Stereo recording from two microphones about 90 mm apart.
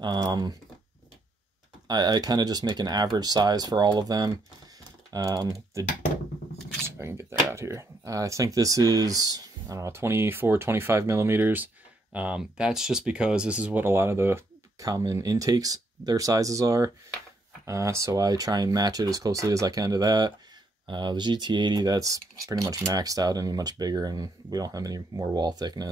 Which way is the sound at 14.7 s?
40° right (ahead or behind).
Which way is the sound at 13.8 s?
25° right (ahead or behind).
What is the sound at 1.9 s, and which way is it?
Speech, 50° right (ahead or behind).